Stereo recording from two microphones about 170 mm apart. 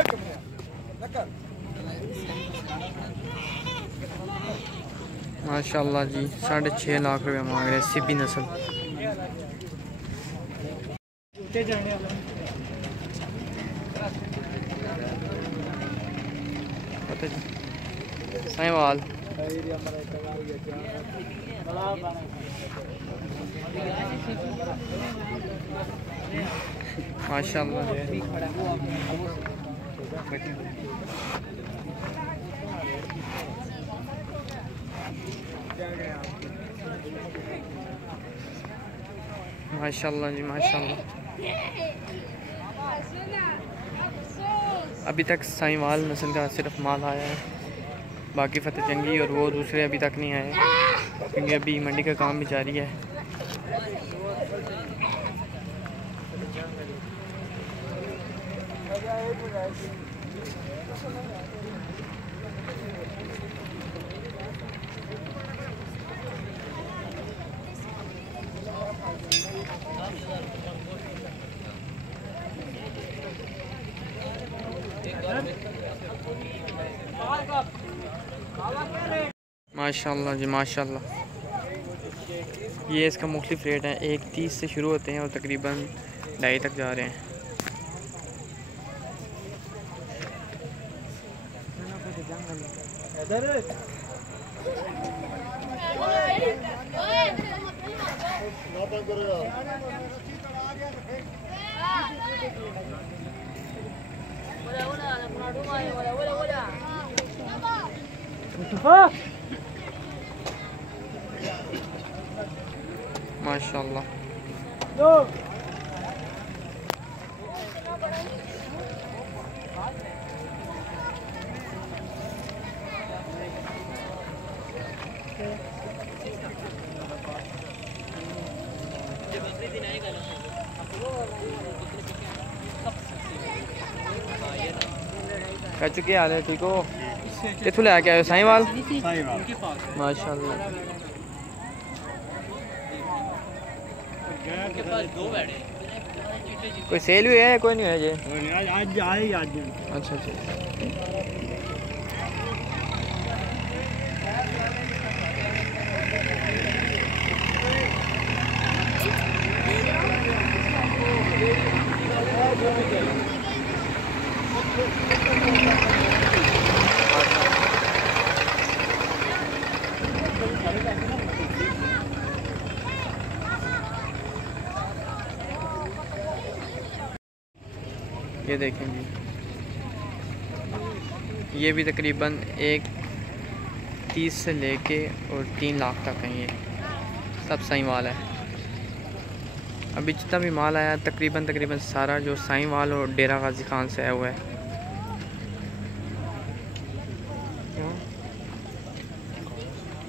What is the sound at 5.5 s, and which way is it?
A child's voice, 5° left (ahead or behind).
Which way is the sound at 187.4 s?
Centre (ahead or behind).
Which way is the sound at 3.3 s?
40° left (ahead or behind).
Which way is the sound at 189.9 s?
5° left (ahead or behind).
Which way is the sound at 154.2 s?
45° left (ahead or behind).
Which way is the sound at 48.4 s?
10° left (ahead or behind).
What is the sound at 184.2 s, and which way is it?
Speech, centre (ahead or behind).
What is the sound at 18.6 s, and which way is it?
Speech, 5° left (ahead or behind).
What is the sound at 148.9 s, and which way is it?
Speech, 20° left (ahead or behind).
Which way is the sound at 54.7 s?
65° right (ahead or behind).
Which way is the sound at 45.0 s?
10° left (ahead or behind).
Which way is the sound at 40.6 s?
60° left (ahead or behind).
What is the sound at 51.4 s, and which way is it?
Speech, 10° left (ahead or behind).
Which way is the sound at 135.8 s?
15° left (ahead or behind).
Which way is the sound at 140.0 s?
5° right (ahead or behind).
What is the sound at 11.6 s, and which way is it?
Speech, 50° left (ahead or behind).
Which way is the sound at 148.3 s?
55° left (ahead or behind).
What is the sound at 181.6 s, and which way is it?
Speech, 5° left (ahead or behind).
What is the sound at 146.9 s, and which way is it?
Speech, 15° left (ahead or behind).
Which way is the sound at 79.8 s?
Centre (ahead or behind).